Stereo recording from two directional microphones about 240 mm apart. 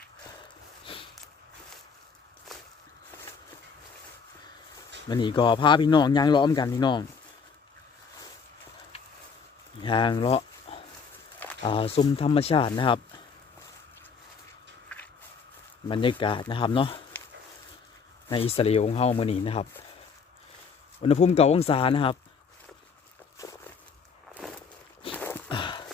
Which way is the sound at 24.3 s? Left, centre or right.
Centre.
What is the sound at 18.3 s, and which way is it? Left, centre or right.
Speech, left.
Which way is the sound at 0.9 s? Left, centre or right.
Left.